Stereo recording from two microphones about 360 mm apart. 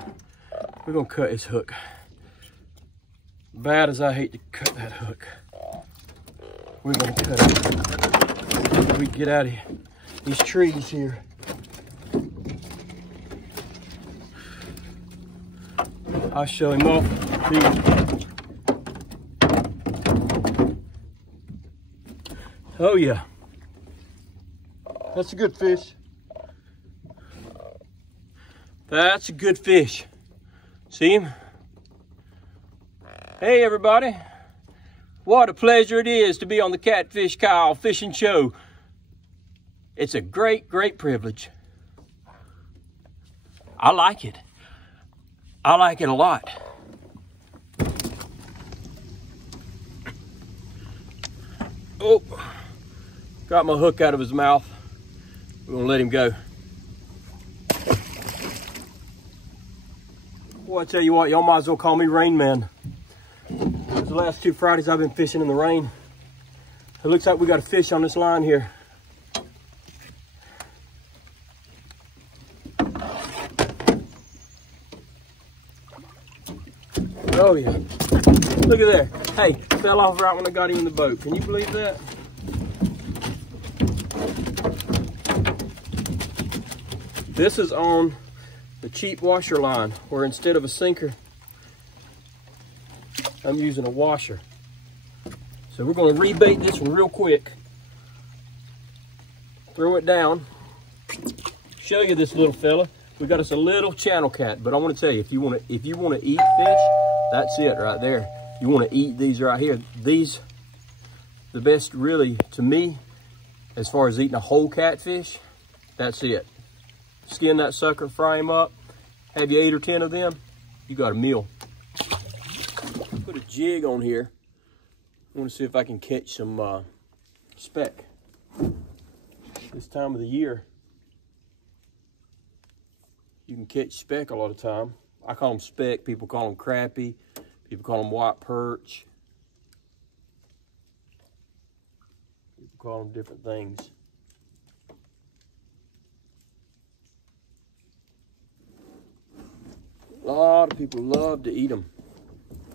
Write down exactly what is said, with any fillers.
we're gonna cut his hook. Bad as I hate to cut that hook, we're gonna cut it. We get out of these trees here. I'll show him off. Oh yeah, that's a good fish. That's a good fish. See him? Hey everybody, what a pleasure it is to be on the Catfish Kyle Fishing Show. It's a great, great privilege. I like it. I like it a lot. Oh, got my hook out of his mouth. We're gonna let him go. Well, I tell you what, y'all might as well call me Rain Man. The last two Fridays I've been fishing in the rain. It looks like we got a fish on this line here. Oh yeah, look at that. Hey, fell off right when I got him in the boat. Can you believe that? This is on the cheap washer line, where instead of a sinker, I'm using a washer. So we're going to rebait this one real quick. Throw it down. Show you this little fella. We got us a little channel cat, but I want to tell you, if you want to, if you want to eat fish, that's it right there. You want to eat these right here. These, the best really to me, as far as eating a whole catfish, that's it. Skin that sucker, fry him up. Have you eight or ten of them, you got a meal. Put a jig on here. I want to see if I can catch some uh, speck this time of the year. You can catch speck a lot of time. I call them speck. People call them crappie. People call them white perch. People call them different things. A lot of people love to eat them.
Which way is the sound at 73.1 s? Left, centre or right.
Centre.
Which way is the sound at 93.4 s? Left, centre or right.
Centre.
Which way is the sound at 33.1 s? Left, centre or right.
Centre.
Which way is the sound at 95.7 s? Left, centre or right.
Centre.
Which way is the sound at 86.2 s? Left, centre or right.
Centre.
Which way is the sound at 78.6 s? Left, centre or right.
Centre.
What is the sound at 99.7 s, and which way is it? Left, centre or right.
Speech, centre.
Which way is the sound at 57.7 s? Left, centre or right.
Right.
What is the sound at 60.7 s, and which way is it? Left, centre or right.
Speech, centre.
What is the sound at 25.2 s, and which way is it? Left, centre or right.
Speech, centre.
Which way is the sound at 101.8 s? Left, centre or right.
Centre.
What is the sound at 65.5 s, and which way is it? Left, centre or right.
Speech, centre.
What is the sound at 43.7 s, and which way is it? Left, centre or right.
Speech, centre.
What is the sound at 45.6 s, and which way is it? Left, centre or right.
Speech, centre.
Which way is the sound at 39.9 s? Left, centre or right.
Centre.